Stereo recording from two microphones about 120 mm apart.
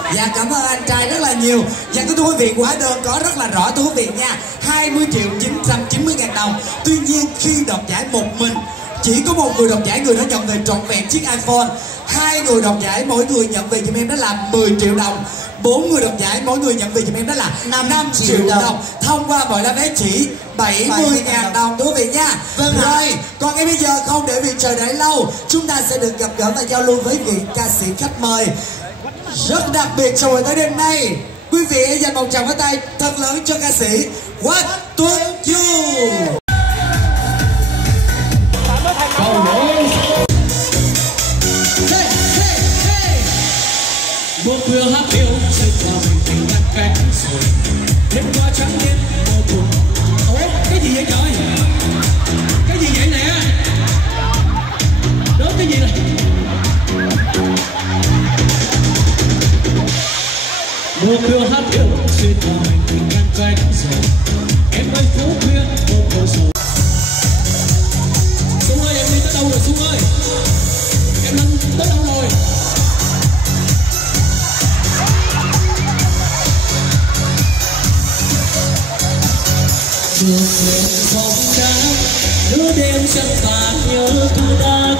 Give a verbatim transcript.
Dạ cảm ơn anh trai rất là nhiều. Dạ thưa quý vị, hóa đơn có rất là rõ thưa quý vị nha, hai mươi triệu chín trăm chín mươi ngàn đồng. Tuy nhiên khi đoạt giải một mình, chỉ có một người đoạt giải, người đó nhận về trọn vẹn chiếc iPhone. Hai người đoạt giải mỗi người nhận về giùm em đó là mười triệu đồng. Bốn người đoạt giải mỗi người nhận về giùm em đó là năm triệu đồng. đồng Thông qua mọi lá vé chỉ bảy mươi ngàn đồng thưa quý vị nha. Vâng rồi, còn ngay bây giờ không để việc chờ đợi lâu, chúng ta sẽ được gặp gỡ và giao lưu với vị ca sĩ khách mời rất đặc biệt trong buổi tối đêm nay. Quý vị hãy dành một tràng pháo tay thật lớn cho ca sĩ Quách Tuấn Du. Một bữa hát yêu sẽ qua mình tình ngăn cách rồi. Đêm qua trắng đêm vô cùng. Ủa, cái gì vậy trời? Cái gì vậy nè? Đó cái gì này? Một bữa hát yêu sẽ qua mình tình ngăn cách rồi. Em ơi phố khuya vô cầu sầu. Xuân ơi, em đi tới đâu rồi Xuân ơi? Em đang tới đâu rồi? Đường nguyện không đá, nửa đêm chân tàn nhớ cứ đã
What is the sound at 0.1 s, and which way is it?
Speech, 30° right (ahead or behind).